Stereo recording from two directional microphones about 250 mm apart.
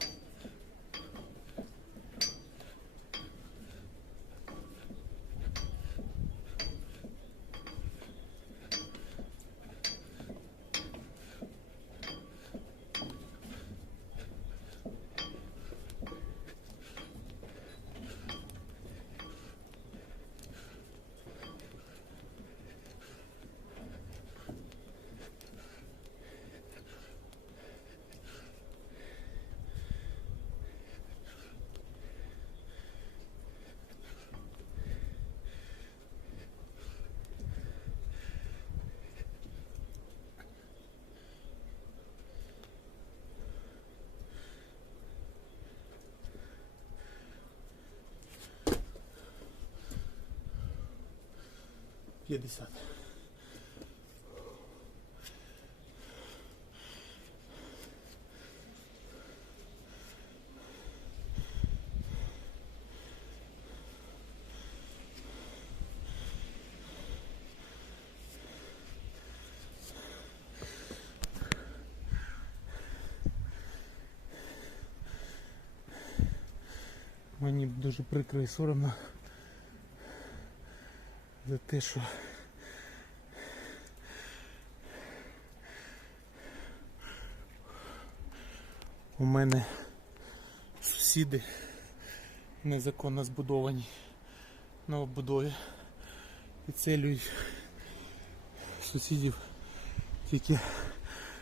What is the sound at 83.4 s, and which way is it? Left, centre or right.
Snort, centre.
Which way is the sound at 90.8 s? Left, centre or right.
Right.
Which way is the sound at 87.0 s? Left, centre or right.
Centre.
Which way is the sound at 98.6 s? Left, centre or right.
Right.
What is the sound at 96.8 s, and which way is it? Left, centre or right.
Speech, right.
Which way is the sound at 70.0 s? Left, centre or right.
Centre.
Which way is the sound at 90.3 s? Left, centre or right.
Centre.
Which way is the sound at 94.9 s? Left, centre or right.
Centre.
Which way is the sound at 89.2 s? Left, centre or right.
Centre.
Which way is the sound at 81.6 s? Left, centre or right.
Centre.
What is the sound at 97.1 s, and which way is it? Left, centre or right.
Speech, right.